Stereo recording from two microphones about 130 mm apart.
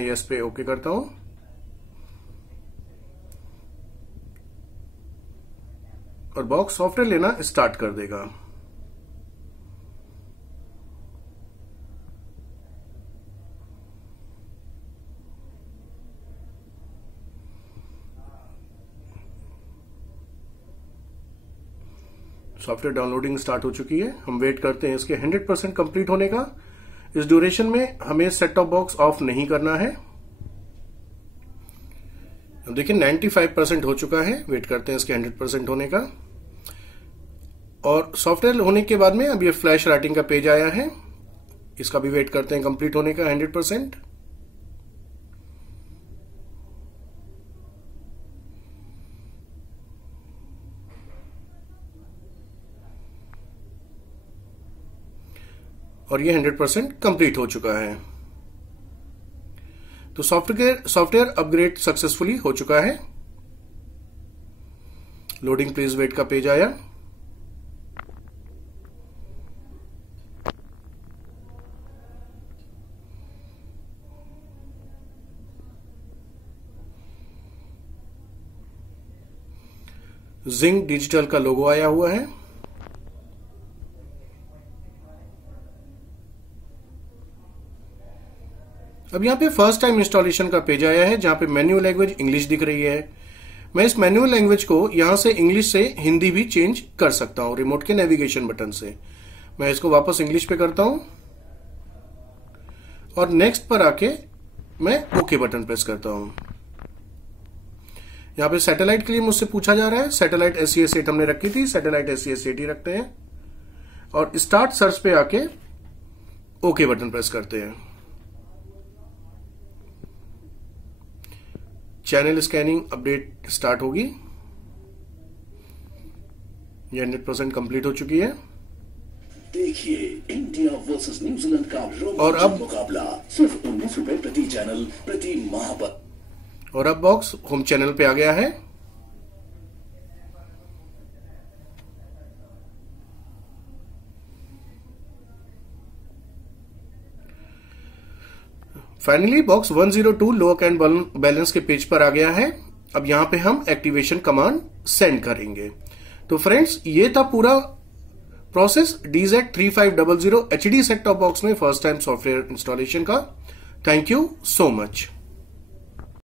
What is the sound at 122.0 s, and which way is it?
Speech, 25° right (ahead or behind).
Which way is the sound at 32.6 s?
20° right (ahead or behind).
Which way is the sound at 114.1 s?
20° right (ahead or behind).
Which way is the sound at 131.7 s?
25° right (ahead or behind).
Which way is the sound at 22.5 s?
20° right (ahead or behind).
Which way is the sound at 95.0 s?
20° right (ahead or behind).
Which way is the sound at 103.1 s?
25° right (ahead or behind).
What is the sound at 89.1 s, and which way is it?
Speech, 25° right (ahead or behind).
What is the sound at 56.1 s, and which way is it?
Speech, 20° right (ahead or behind).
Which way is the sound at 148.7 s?
25° right (ahead or behind).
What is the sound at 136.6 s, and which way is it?
Speech, 25° right (ahead or behind).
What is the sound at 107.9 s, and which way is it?
Speech, 25° right (ahead or behind).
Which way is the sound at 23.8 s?
20° right (ahead or behind).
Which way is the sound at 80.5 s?
20° right (ahead or behind).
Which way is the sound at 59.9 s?
20° right (ahead or behind).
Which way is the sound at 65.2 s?
20° right (ahead or behind).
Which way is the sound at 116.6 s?
25° right (ahead or behind).